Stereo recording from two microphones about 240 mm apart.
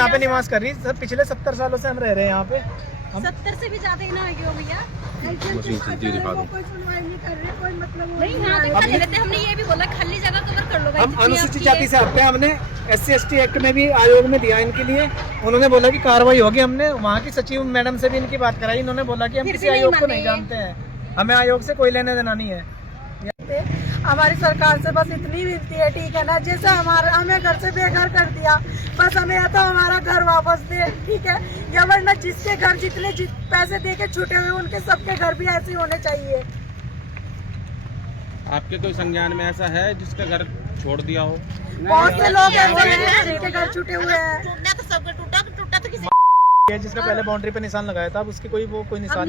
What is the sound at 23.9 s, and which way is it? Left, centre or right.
Speech, centre.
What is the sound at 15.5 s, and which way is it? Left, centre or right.
Speech, right.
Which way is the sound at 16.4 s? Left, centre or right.
Centre.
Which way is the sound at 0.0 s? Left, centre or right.
Centre.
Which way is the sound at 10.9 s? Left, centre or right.
Right.